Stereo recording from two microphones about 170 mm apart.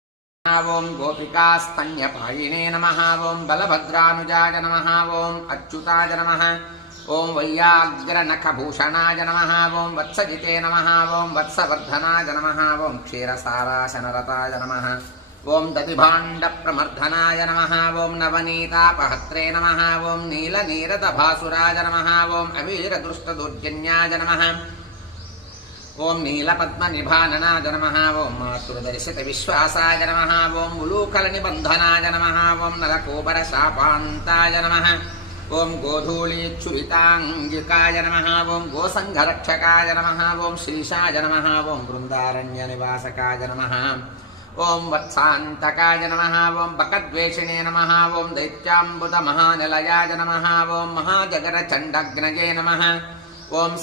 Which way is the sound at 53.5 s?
25° left (ahead or behind).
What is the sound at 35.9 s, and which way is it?
Mantra, 20° left (ahead or behind).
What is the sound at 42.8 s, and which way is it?
Speech, 50° left (ahead or behind).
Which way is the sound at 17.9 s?
25° left (ahead or behind).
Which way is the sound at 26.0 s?
25° left (ahead or behind).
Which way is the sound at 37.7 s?
40° left (ahead or behind).